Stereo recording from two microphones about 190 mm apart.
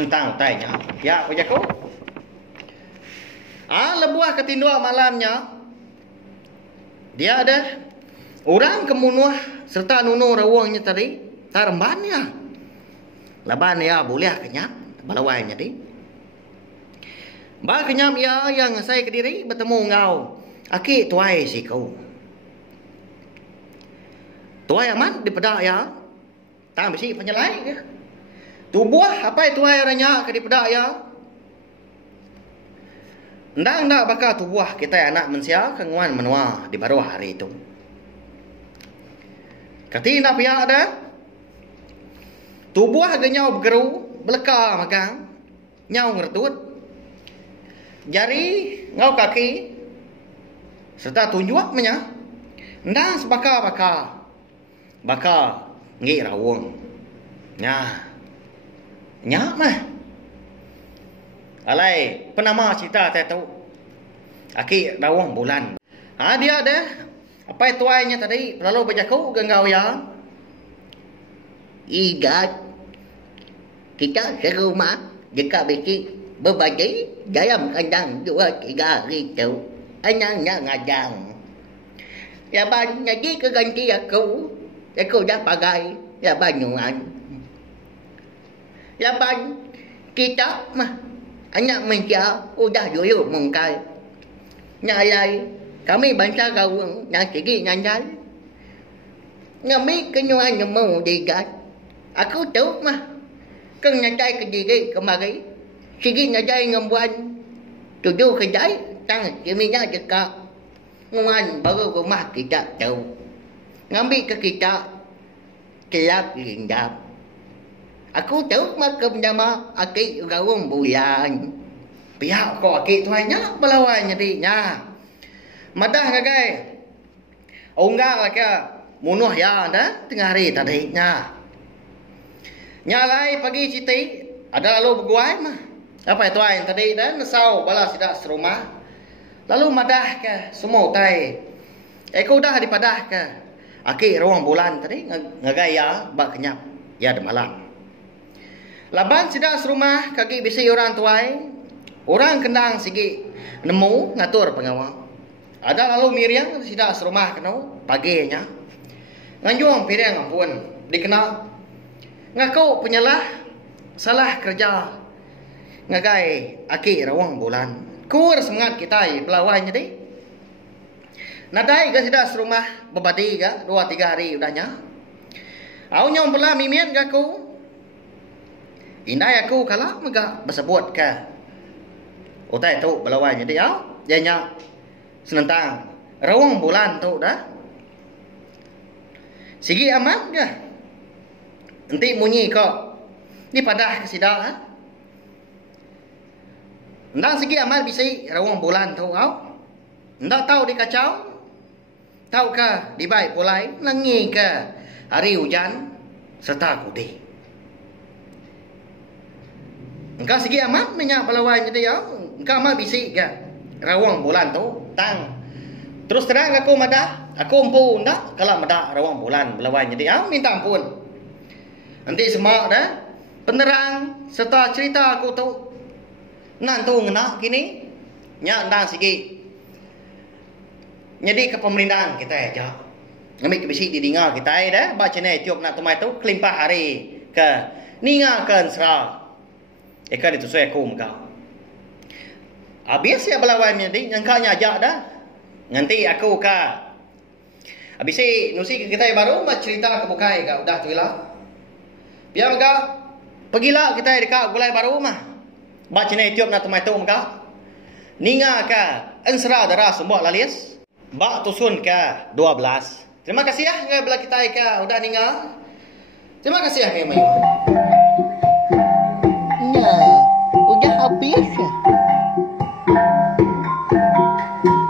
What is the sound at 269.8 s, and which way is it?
Music, 25° right (ahead or behind).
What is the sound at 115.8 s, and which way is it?
A woman's voice, 50° right (ahead or behind).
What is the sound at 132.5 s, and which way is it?
A man's voice, 50° right (ahead or behind).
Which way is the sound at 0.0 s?
50° right (ahead or behind).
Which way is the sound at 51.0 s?
50° right (ahead or behind).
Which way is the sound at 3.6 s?
50° right (ahead or behind).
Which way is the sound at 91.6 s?
50° right (ahead or behind).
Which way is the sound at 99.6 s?
50° right (ahead or behind).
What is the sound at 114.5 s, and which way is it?
A man's voice, 50° right (ahead or behind).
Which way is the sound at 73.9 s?
50° right (ahead or behind).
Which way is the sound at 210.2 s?
55° right (ahead or behind).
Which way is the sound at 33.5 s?
50° right (ahead or behind).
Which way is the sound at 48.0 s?
45° right (ahead or behind).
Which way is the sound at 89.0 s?
55° right (ahead or behind).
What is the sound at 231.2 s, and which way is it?
Speech, 50° right (ahead or behind).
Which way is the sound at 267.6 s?
20° left (ahead or behind).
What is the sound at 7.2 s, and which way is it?
A man's voice, 50° right (ahead or behind).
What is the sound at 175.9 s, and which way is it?
A man's voice, 55° right (ahead or behind).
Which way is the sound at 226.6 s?
45° right (ahead or behind).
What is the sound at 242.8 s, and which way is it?
Speech, 45° right (ahead or behind).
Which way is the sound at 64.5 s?
45° right (ahead or behind).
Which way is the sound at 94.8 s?
50° right (ahead or behind).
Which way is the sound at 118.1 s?
50° right (ahead or behind).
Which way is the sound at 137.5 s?
50° right (ahead or behind).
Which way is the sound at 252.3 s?
50° right (ahead or behind).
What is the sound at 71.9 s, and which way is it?
A man's voice, 50° right (ahead or behind).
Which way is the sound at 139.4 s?
50° right (ahead or behind).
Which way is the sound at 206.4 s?
55° right (ahead or behind).